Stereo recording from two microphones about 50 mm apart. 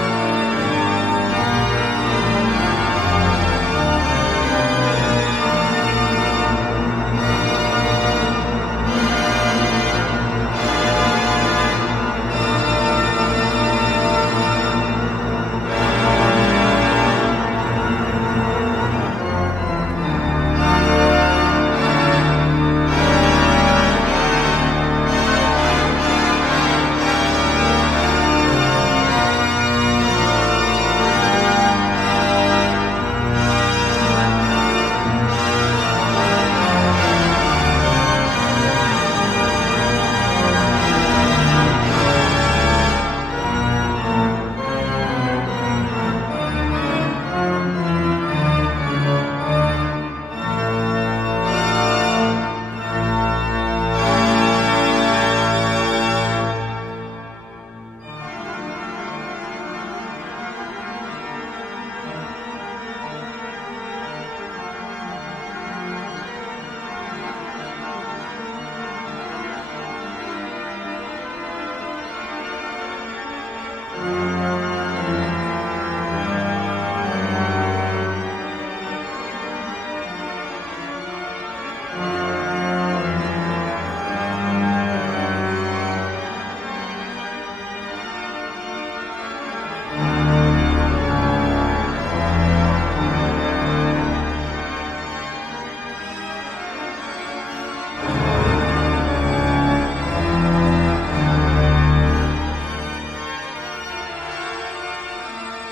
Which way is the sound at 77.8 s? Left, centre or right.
Left.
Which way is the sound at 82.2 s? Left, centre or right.
Centre.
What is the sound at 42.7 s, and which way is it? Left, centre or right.
Organ, centre.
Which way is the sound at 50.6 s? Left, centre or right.
Centre.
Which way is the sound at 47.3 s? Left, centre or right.
Centre.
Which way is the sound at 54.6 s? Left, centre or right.
Right.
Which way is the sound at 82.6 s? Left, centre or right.
Centre.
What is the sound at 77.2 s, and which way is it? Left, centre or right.
Organ, centre.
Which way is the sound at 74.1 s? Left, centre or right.
Centre.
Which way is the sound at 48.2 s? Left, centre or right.
Centre.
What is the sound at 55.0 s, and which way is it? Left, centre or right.
Organ, centre.